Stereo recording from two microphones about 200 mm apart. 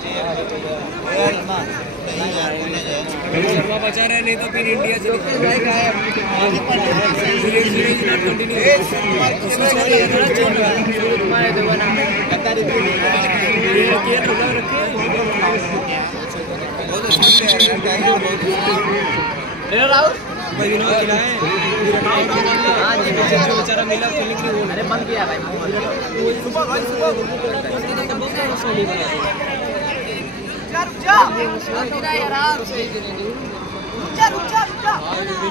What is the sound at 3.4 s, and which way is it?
Speech, 40° right (ahead or behind).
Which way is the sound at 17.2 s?
50° right (ahead or behind).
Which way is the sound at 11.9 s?
50° right (ahead or behind).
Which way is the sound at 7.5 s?
40° right (ahead or behind).